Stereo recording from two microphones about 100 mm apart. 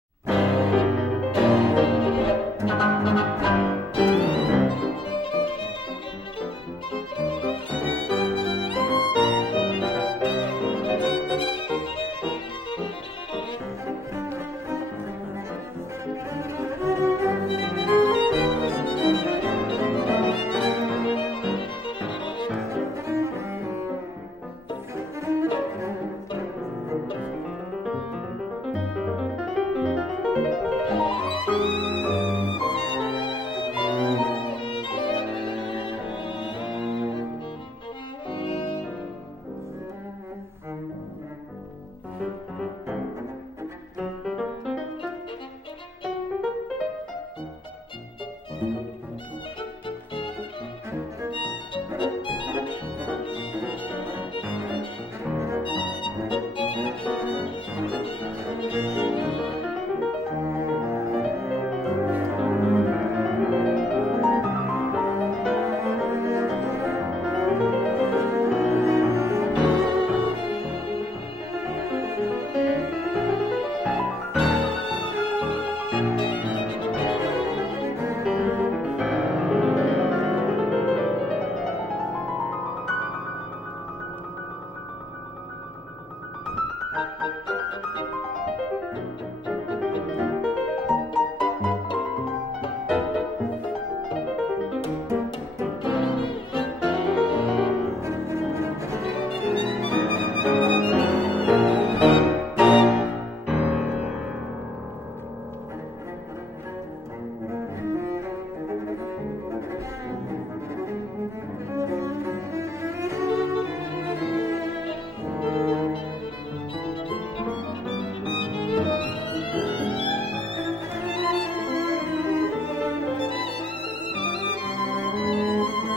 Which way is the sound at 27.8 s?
Centre (ahead or behind).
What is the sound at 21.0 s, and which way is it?
Violin, 55° left (ahead or behind).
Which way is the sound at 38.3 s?
65° left (ahead or behind).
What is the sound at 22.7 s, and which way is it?
Cello, 30° right (ahead or behind).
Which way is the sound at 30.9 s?
60° left (ahead or behind).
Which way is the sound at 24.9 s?
30° right (ahead or behind).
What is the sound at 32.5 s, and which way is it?
Violin, 65° left (ahead or behind).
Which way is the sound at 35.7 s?
55° left (ahead or behind).